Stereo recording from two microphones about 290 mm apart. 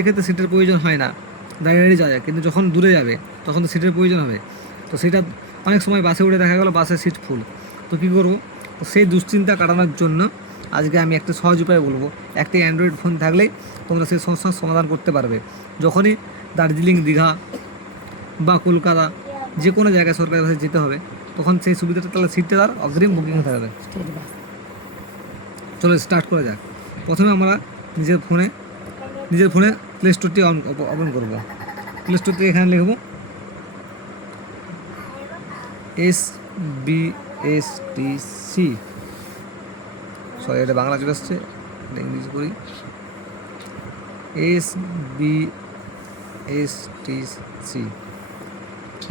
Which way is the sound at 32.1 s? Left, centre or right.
Right.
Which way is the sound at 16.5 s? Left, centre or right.
Right.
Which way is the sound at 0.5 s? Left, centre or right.
Right.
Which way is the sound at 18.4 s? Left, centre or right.
Right.